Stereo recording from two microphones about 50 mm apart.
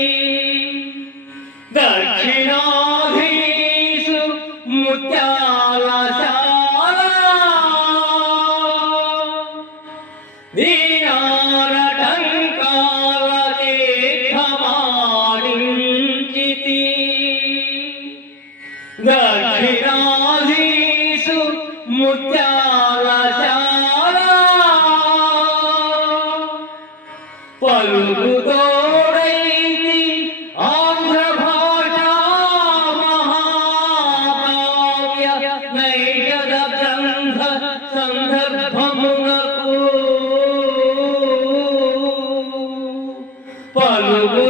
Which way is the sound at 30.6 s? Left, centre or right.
Left.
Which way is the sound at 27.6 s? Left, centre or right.
Left.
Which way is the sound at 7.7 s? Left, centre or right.
Left.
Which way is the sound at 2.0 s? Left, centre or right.
Left.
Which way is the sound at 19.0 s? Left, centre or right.
Left.